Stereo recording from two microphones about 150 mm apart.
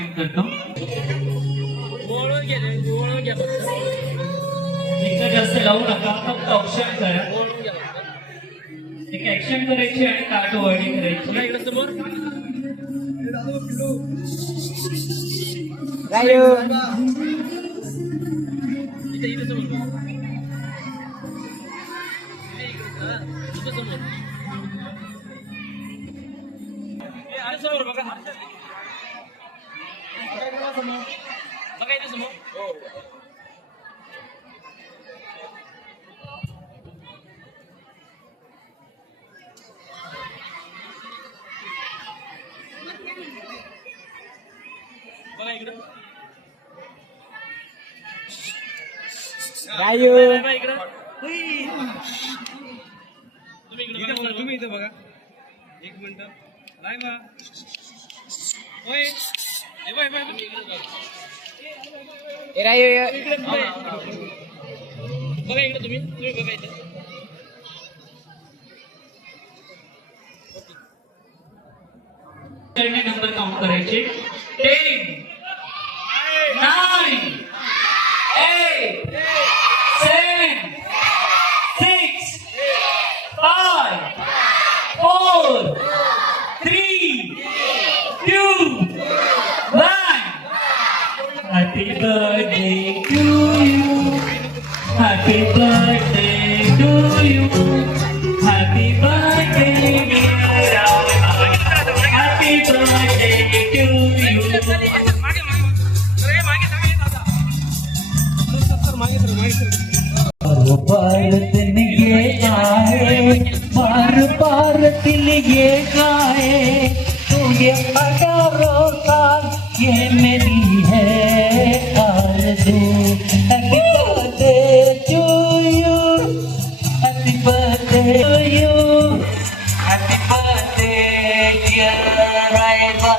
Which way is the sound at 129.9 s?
Centre (ahead or behind).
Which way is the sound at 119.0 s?
40° left (ahead or behind).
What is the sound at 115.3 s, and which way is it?
Music, 40° left (ahead or behind).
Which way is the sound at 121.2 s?
45° left (ahead or behind).